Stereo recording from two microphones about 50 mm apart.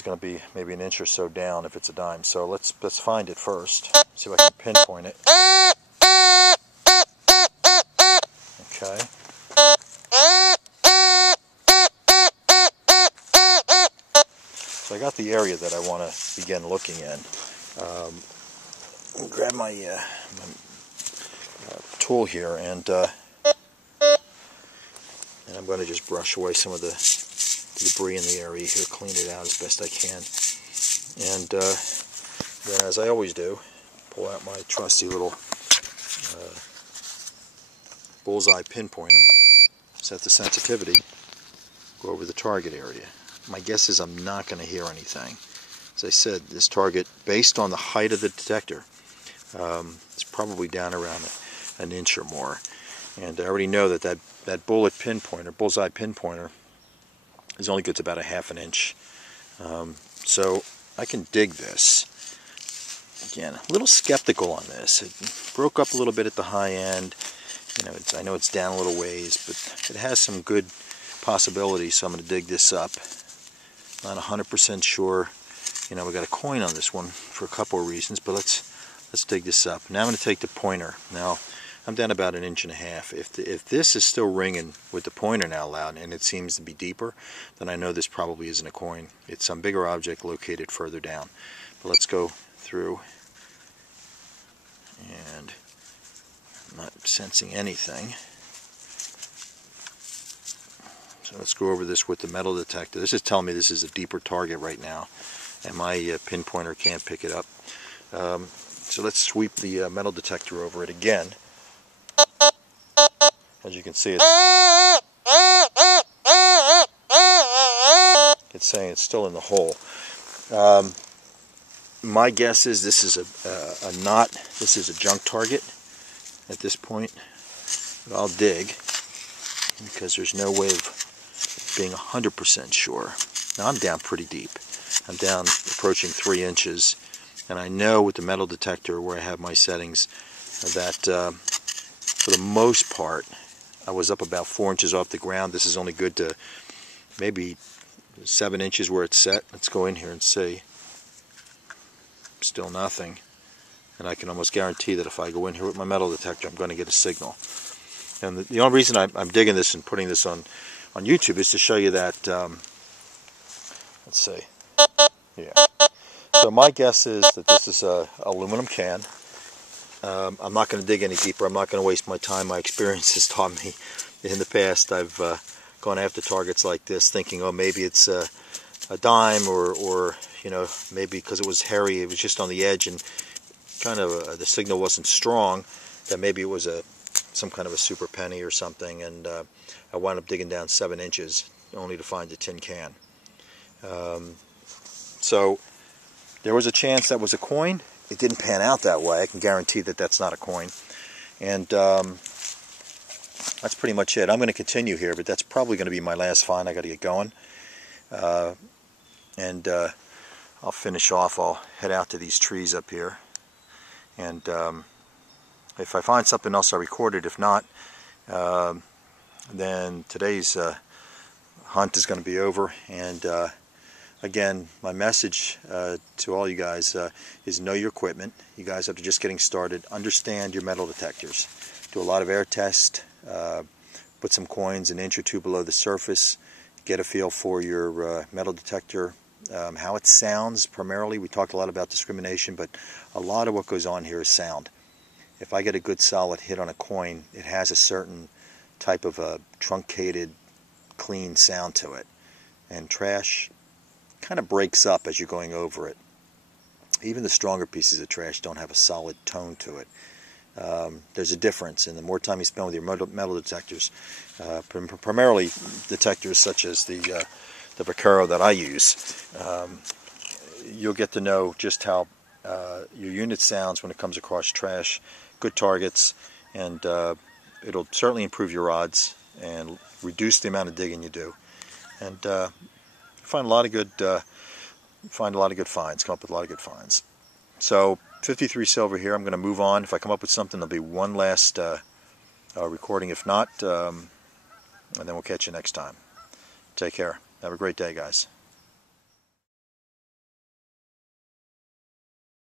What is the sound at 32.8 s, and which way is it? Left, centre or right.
Speech, right.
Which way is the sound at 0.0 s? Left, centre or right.
Right.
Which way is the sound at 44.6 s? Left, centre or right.
Centre.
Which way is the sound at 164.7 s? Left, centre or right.
Right.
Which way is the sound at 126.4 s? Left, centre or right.
Centre.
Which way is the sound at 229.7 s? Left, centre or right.
Right.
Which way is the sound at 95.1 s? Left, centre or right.
Centre.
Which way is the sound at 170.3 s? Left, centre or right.
Right.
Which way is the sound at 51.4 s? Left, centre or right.
Right.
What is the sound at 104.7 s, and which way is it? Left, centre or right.
Speech, centre.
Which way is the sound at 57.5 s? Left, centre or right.
Right.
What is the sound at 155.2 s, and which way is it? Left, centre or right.
Speech, centre.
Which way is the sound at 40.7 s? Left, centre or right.
Right.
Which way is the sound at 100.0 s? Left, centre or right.
Centre.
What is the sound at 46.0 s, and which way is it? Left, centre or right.
Speech, centre.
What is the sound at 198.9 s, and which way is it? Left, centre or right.
Speech, right.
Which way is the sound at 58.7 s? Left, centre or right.
Centre.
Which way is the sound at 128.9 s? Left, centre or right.
Centre.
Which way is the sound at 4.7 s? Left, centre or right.
Right.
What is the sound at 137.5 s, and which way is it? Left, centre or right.
Speech, centre.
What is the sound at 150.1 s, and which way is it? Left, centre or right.
Speech, centre.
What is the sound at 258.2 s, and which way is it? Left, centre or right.
Speech, right.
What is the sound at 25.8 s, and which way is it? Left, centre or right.
Speech, right.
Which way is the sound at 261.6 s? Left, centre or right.
Centre.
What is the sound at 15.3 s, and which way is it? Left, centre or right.
Speech, centre.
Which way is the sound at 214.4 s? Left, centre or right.
Right.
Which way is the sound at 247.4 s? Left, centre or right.
Right.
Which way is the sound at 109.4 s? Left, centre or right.
Right.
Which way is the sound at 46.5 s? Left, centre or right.
Centre.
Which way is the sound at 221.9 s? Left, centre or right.
Centre.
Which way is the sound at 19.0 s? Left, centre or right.
Right.